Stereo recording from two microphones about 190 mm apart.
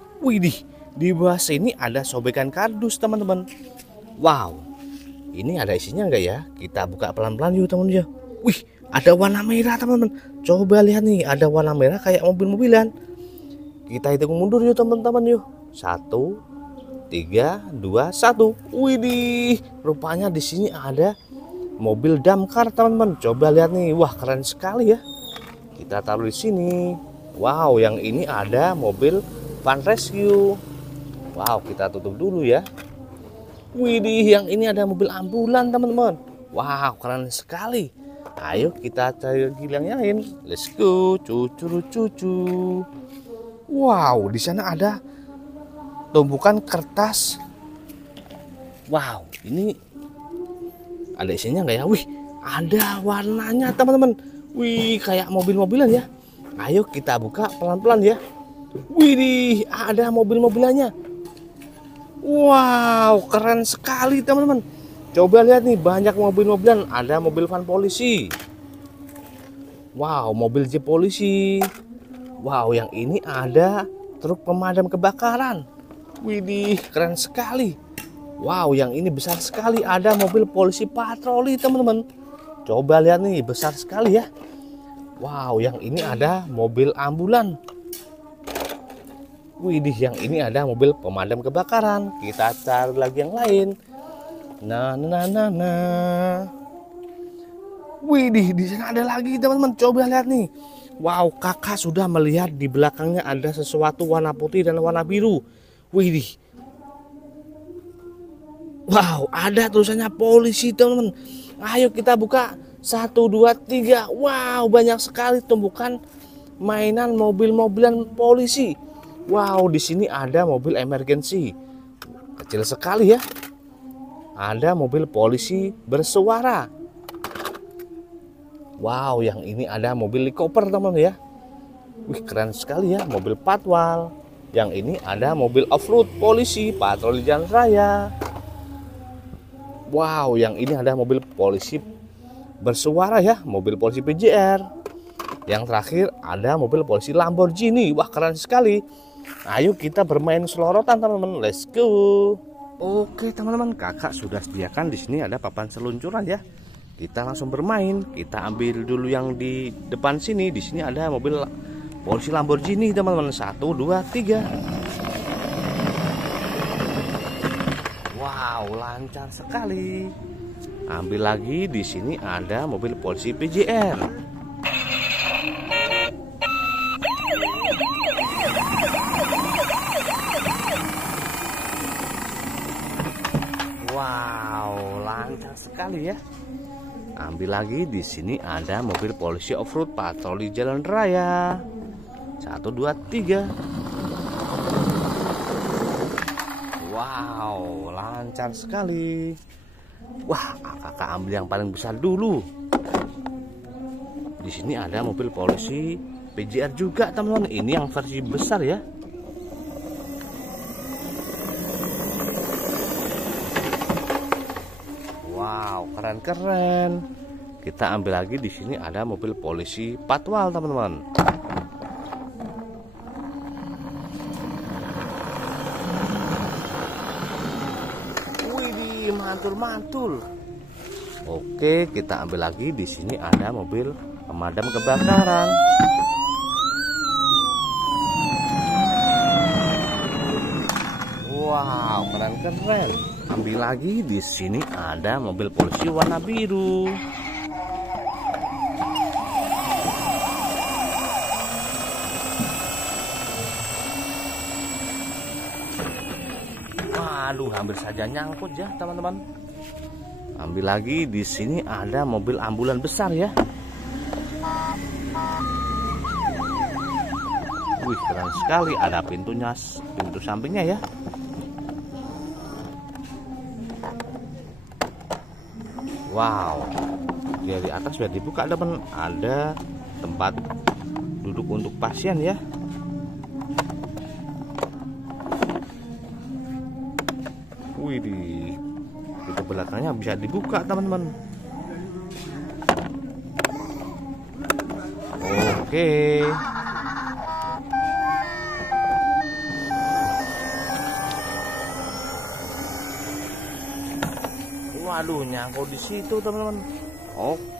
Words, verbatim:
Widih, di bawah sini ada sobekan kardus teman-teman. Wow, ini ada isinya enggak ya? Kita buka pelan-pelan yuk teman-teman. Wih, ada warna merah teman-teman. Coba lihat nih, ada warna merah kayak mobil-mobilan. Kita hitung mundur yuk teman-teman yuk. Satu, tiga, dua, satu. Widih, rupanya di sini ada mobil damkar teman-teman. Coba lihat nih, wah keren sekali ya. Kita taruh di sini. Wow, yang ini ada mobil Van Rescue. Wow, kita tutup dulu ya. Widih, yang ini ada mobil ambulan teman-teman. Wow, keren sekali. Ayo kita cari yang lain. Let's go, cucu cucu. Wow, di sana ada tumpukan kertas. Wow, ini ada isinya nggak ya? Wih, ada warnanya teman-teman. Wih, kayak mobil-mobilan ya. Ayo kita buka pelan-pelan ya. Wih, ada mobil-mobilannya. Wow, keren sekali teman-teman. Coba lihat nih, banyak mobil-mobilan. Ada mobil van polisi. Wow, mobil jeep polisi. Wow, yang ini ada truk pemadam kebakaran. Widih, keren sekali. Wow, yang ini besar sekali. Ada mobil polisi patroli teman-teman. Coba lihat nih, besar sekali ya. Wow, yang ini ada mobil ambulan. Widih, yang ini ada mobil pemadam kebakaran. Kita cari lagi yang lain. Nah, nah, nah, nah. Widih, di sana ada lagi teman-teman. Coba lihat nih. Wow, kakak sudah melihat di belakangnya ada sesuatu warna putih dan warna biru. Widih. Wow, ada tulisannya polisi teman-teman. Ayo kita buka. Satu, dua, tiga. Wow, banyak sekali tumpukan mainan mobil-mobilan polisi. Wow, di sini ada mobil emergency. Kecil sekali ya. Ada mobil polisi bersuara. Wow, yang ini ada mobil helikopter teman-teman ya. Wih, keren sekali ya, mobil patwal. Yang ini ada mobil off-road polisi patroli jalan raya. Wow, yang ini ada mobil polisi bersuara ya, mobil polisi P J R. Yang terakhir ada mobil polisi Lamborghini. Wah, keren sekali. Ayo kita bermain selorotan teman-teman. Let's go. Oke teman-teman, kakak sudah sediakan di sini ada papan seluncuran ya. Kita langsung bermain. Kita ambil dulu yang di depan sini. Di sini ada mobil polisi Lamborghini teman-teman. Satu, dua, tiga. Wow, lancar sekali. Ambil lagi, di sini ada mobil polisi P J R. Wow, lancar sekali ya. Ambil lagi, di sini ada mobil polisi off-road patroli jalan raya. Satu, dua, tiga. Wow, lancar sekali. Wah, kakak ambil yang paling besar dulu. Di sini ada mobil polisi P J R juga, teman-teman. Ini yang versi besar ya. Wow, keren-keren. Kita ambil lagi, di sini ada mobil polisi patwal, teman-teman. Mantul-mantul. Oke, kita ambil lagi, di sini ada mobil pemadam kebakaran. Wow, keren-keren. Ambil lagi, di sini ada mobil polisi warna biru. Aduh, hampir saja nyangkut ya, teman-teman. Ambil lagi, di sini ada mobil ambulan besar ya. Wih, keren sekali. Ada pintunya, pintu sampingnya ya. Wow, dia di atas sudah dibuka, teman. Ada tempat duduk untuk pasien ya. Wih, di pintu belakangnya bisa dibuka, teman-teman. Oke. Waduh, nyangkut di situ, teman-teman. Oke.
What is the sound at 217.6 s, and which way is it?
A man's voice, 10° right (ahead or behind).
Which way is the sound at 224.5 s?
5° right (ahead or behind).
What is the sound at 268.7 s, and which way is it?
Speech, 5° right (ahead or behind).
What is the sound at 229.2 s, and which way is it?
Speech, 15° right (ahead or behind).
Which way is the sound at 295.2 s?
10° left (ahead or behind).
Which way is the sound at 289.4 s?
10° right (ahead or behind).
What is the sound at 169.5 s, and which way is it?
A man's voice, 10° right (ahead or behind).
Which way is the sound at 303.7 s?
10° left (ahead or behind).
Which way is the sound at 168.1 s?
10° right (ahead or behind).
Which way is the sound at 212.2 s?
10° right (ahead or behind).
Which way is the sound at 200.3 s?
15° right (ahead or behind).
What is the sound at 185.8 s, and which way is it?
Speech, 10° right (ahead or behind).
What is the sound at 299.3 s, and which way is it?
Ambulance, centre (ahead or behind).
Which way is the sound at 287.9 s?
5° right (ahead or behind).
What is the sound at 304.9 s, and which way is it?
Speech, 10° right (ahead or behind).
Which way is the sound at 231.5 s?
15° right (ahead or behind).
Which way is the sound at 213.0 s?
Centre (ahead or behind).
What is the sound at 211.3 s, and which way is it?
Vehicle, 10° right (ahead or behind).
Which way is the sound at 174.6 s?
10° right (ahead or behind).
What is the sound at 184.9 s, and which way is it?
Music, 10° right (ahead or behind).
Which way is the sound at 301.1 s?
10° left (ahead or behind).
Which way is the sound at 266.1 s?
10° left (ahead or behind).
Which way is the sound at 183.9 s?
10° right (ahead or behind).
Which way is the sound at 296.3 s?
10° left (ahead or behind).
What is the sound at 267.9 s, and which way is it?
Speech, centre (ahead or behind).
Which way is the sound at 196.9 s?
10° right (ahead or behind).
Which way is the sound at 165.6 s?
Centre (ahead or behind).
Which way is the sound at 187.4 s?
15° right (ahead or behind).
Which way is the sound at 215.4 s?
15° right (ahead or behind).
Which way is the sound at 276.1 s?
5° right (ahead or behind).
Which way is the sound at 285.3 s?
5° left (ahead or behind).